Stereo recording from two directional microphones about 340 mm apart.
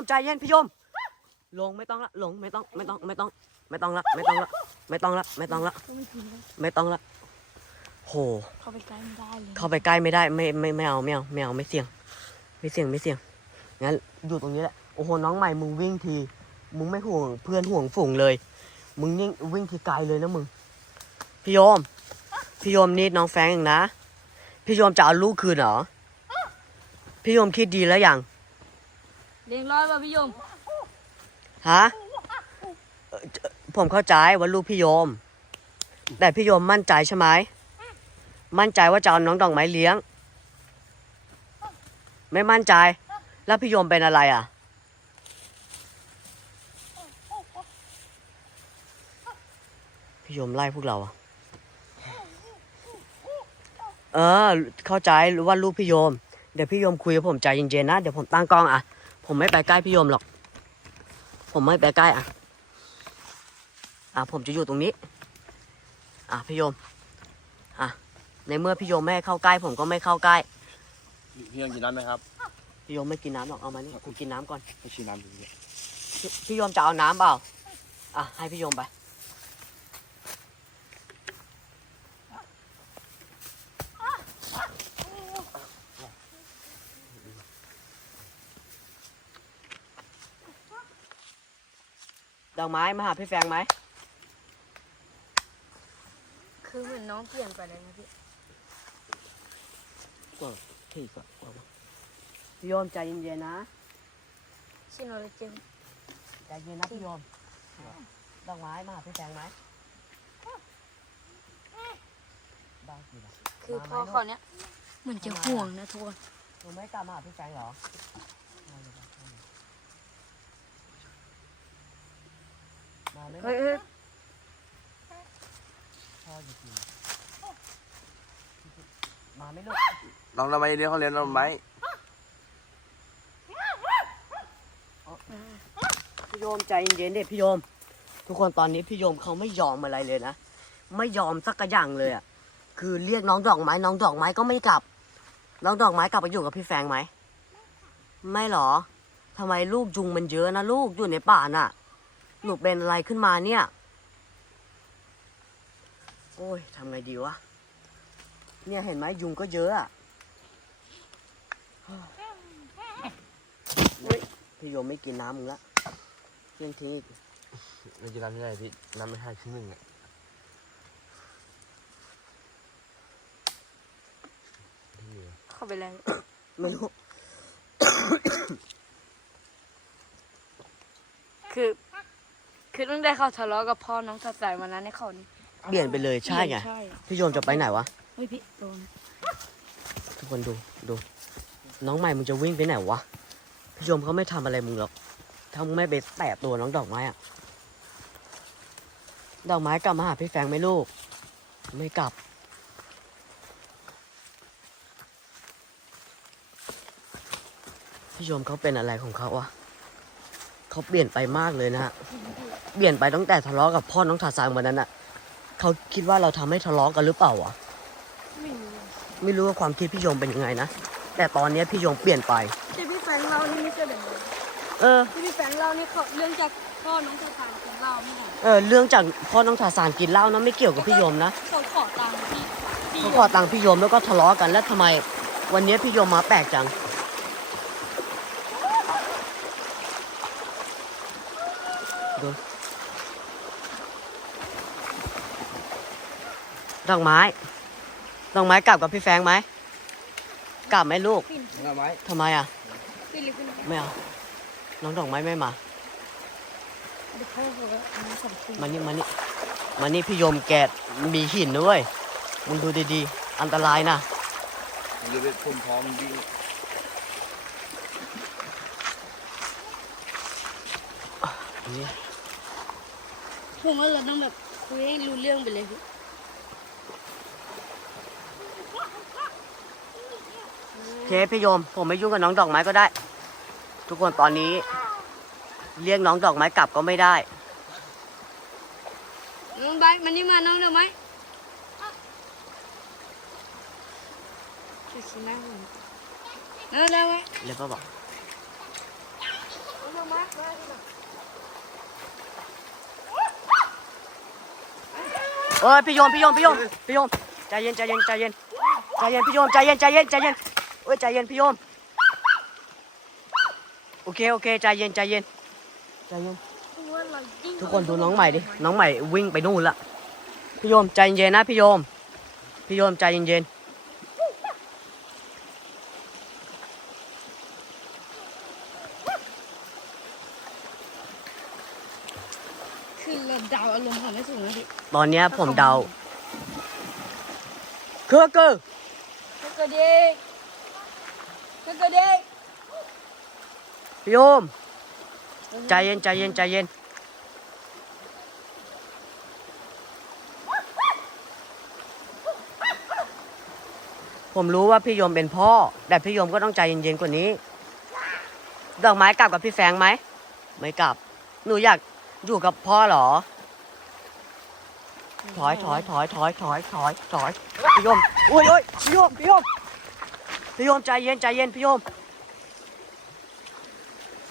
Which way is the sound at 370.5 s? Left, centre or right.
Centre.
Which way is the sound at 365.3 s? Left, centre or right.
Centre.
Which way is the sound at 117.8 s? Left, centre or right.
Centre.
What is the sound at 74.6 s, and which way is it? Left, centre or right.
Speech, left.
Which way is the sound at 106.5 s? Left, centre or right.
Centre.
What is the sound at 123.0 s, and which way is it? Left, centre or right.
Speech, centre.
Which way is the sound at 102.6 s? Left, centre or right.
Centre.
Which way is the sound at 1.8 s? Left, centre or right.
Centre.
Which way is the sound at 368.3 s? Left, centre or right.
Centre.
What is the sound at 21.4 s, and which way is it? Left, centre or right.
A man's voice, centre.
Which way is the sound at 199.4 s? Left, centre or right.
Centre.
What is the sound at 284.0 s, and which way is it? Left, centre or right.
Speech, centre.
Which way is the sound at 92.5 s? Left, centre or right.
Centre.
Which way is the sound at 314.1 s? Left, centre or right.
Centre.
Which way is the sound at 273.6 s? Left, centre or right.
Left.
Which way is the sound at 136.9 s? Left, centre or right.
Centre.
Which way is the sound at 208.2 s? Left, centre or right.
Centre.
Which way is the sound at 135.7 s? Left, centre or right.
Centre.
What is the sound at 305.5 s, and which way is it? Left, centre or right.
Speech, centre.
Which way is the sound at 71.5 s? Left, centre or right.
Centre.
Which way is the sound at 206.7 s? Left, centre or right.
Centre.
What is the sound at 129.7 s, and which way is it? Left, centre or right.
Speech, centre.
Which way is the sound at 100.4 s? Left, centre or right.
Centre.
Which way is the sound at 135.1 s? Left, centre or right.
Centre.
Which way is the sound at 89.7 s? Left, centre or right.
Centre.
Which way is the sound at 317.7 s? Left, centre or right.
Centre.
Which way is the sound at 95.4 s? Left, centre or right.
Centre.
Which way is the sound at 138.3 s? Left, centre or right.
Centre.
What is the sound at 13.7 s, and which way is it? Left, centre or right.
Speech, centre.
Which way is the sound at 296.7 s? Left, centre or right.
Left.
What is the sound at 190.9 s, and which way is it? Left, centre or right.
Speech, centre.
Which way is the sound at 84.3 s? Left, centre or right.
Centre.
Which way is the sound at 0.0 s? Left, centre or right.
Centre.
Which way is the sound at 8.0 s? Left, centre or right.
Centre.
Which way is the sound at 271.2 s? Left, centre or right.
Centre.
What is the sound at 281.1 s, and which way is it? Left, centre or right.
Speech, centre.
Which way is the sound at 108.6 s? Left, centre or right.
Centre.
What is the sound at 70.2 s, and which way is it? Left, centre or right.
Speech, centre.